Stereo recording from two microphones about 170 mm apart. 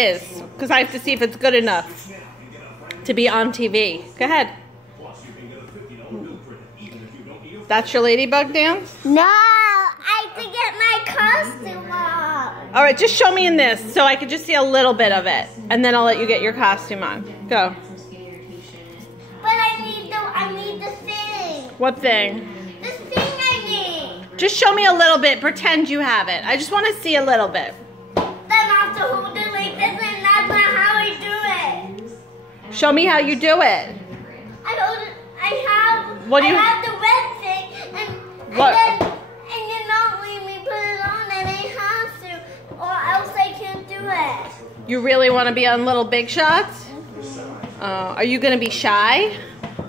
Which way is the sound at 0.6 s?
Centre (ahead or behind).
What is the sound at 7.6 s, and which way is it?
Speech, centre (ahead or behind).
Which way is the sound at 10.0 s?
Centre (ahead or behind).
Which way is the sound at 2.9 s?
5° left (ahead or behind).